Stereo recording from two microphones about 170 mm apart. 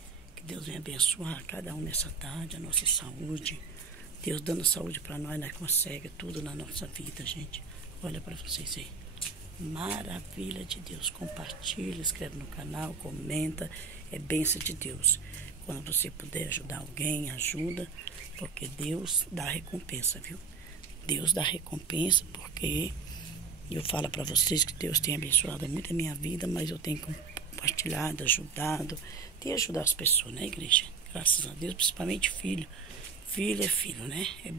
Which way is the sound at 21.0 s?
25° left (ahead or behind).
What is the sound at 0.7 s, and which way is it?
Speech, centre (ahead or behind).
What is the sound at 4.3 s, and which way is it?
Speech, 5° left (ahead or behind).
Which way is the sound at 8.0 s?
Centre (ahead or behind).